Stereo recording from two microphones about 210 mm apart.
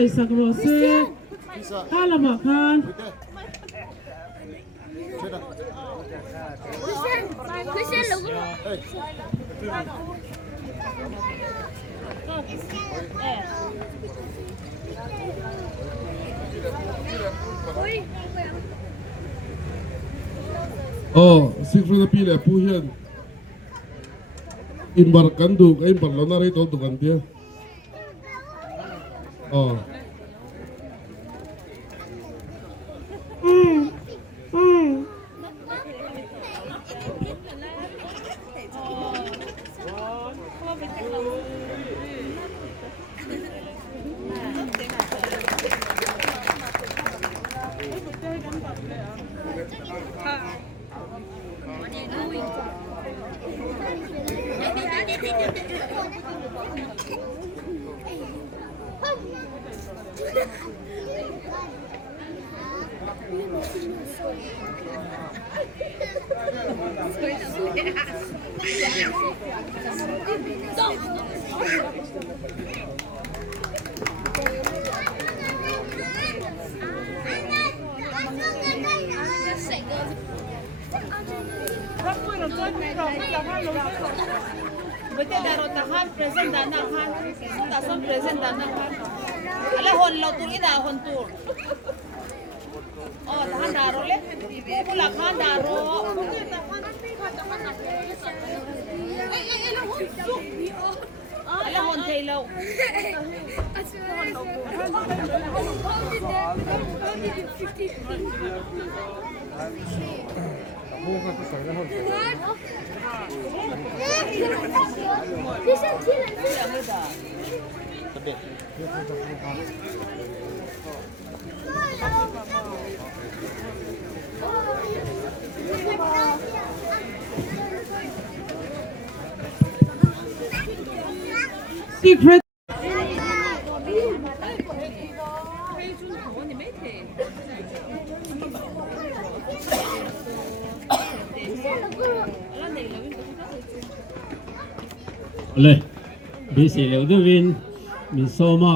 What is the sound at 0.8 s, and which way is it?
Speech, 50° left (ahead or behind).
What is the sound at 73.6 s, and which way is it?
Run, 50° right (ahead or behind).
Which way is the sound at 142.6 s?
30° right (ahead or behind).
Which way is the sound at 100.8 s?
50° right (ahead or behind).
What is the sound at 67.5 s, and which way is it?
Chatter, 45° right (ahead or behind).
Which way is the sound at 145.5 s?
30° left (ahead or behind).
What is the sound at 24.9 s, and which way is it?
A man's voice, 35° left (ahead or behind).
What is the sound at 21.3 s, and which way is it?
A man's voice, 35° left (ahead or behind).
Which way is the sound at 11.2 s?
35° right (ahead or behind).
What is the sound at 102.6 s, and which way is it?
Speech, 50° right (ahead or behind).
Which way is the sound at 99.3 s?
25° right (ahead or behind).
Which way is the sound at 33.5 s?
30° left (ahead or behind).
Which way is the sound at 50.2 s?
55° right (ahead or behind).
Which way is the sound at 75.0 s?
45° right (ahead or behind).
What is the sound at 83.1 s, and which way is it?
Chatter, 50° right (ahead or behind).